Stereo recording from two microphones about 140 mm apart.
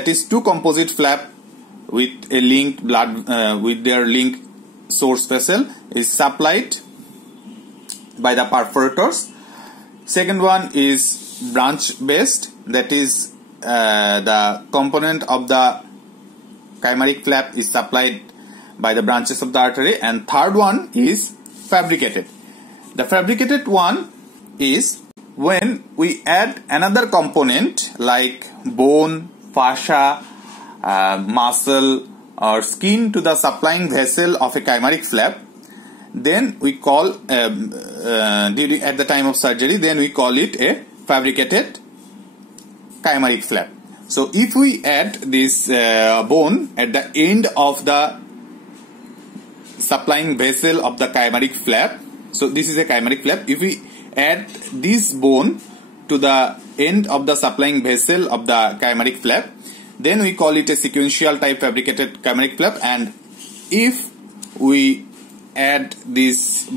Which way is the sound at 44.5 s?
35° right (ahead or behind).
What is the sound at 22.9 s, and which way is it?
Speech, 35° right (ahead or behind).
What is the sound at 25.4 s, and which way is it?
Speech, 15° right (ahead or behind).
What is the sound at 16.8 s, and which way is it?
Speech, 30° right (ahead or behind).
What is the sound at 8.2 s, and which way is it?
Speech, 30° right (ahead or behind).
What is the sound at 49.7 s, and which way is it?
Speech, 40° right (ahead or behind).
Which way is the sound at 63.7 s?
45° right (ahead or behind).